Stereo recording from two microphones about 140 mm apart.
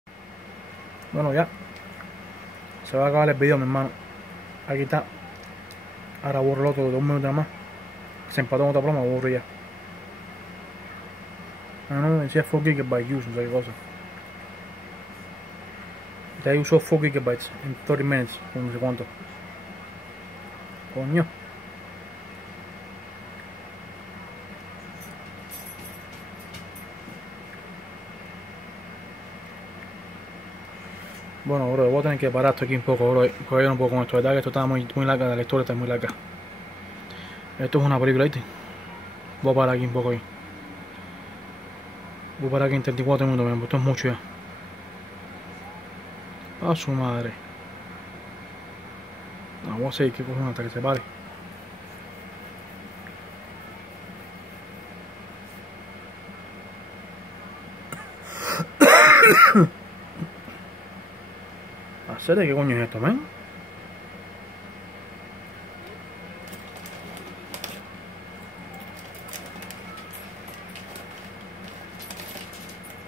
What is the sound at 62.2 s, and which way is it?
Speech, 15° right (ahead or behind).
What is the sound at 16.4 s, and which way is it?
Speech, 15° right (ahead or behind).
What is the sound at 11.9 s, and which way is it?
Speech, 10° right (ahead or behind).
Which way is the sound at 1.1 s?
15° right (ahead or behind).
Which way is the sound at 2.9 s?
15° right (ahead or behind).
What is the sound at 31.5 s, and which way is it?
Speech, 10° right (ahead or behind).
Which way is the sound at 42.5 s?
5° right (ahead or behind).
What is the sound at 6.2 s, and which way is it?
Speech, 15° right (ahead or behind).